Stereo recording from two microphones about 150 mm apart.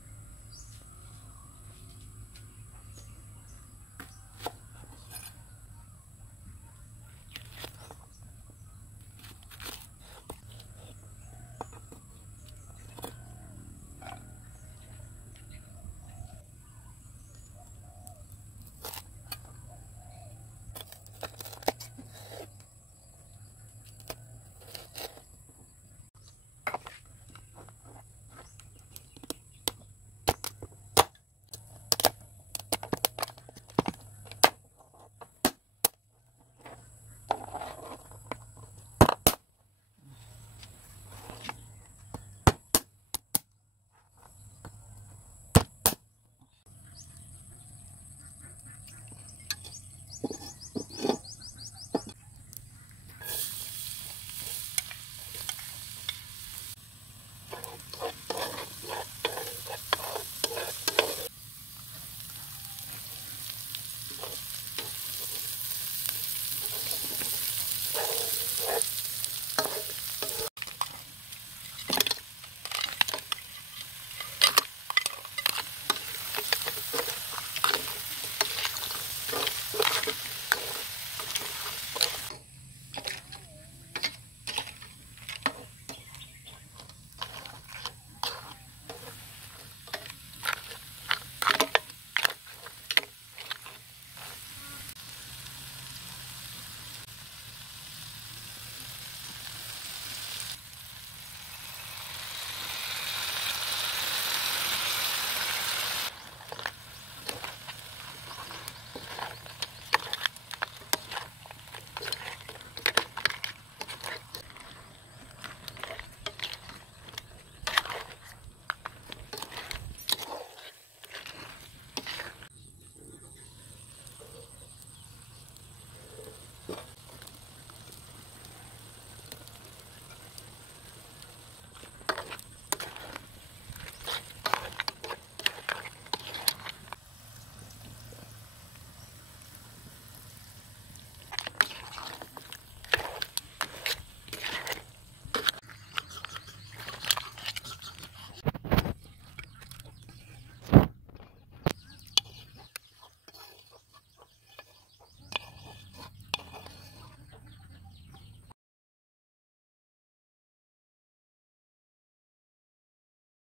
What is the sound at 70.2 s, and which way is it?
Stir, 30° right (ahead or behind).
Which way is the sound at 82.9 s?
70° right (ahead or behind).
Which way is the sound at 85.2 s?
60° right (ahead or behind).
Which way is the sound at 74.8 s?
50° right (ahead or behind).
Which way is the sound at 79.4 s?
Centre (ahead or behind).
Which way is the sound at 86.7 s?
20° right (ahead or behind).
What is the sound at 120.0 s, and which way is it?
Keys jangling, 20° right (ahead or behind).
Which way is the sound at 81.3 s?
Centre (ahead or behind).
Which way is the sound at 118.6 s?
10° right (ahead or behind).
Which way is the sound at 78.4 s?
5° right (ahead or behind).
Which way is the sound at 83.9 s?
65° right (ahead or behind).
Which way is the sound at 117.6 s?
5° right (ahead or behind).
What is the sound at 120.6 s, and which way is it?
Dog, centre (ahead or behind).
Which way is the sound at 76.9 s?
15° right (ahead or behind).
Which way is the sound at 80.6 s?
5° right (ahead or behind).